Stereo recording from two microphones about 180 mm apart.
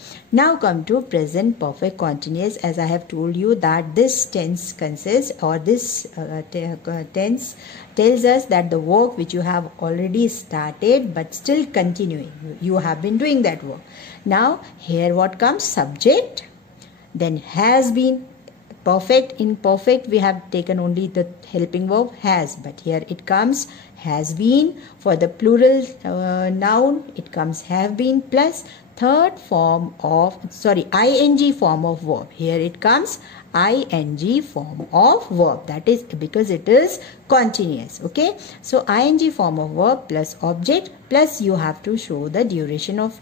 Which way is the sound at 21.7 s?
60° left (ahead or behind).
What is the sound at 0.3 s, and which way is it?
A woman's voice, 60° left (ahead or behind).